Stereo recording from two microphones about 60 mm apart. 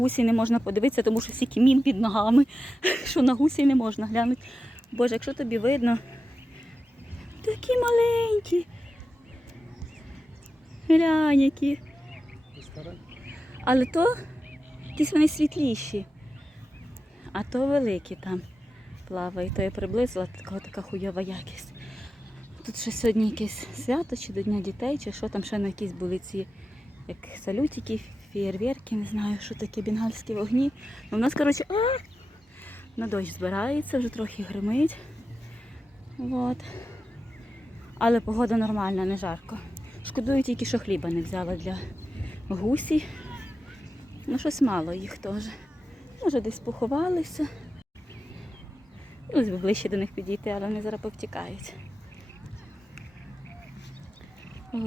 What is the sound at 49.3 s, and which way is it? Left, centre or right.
Speech, left.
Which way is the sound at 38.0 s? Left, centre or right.
Centre.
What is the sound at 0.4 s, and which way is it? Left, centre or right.
Speech, left.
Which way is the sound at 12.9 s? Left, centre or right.
Right.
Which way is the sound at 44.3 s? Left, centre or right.
Centre.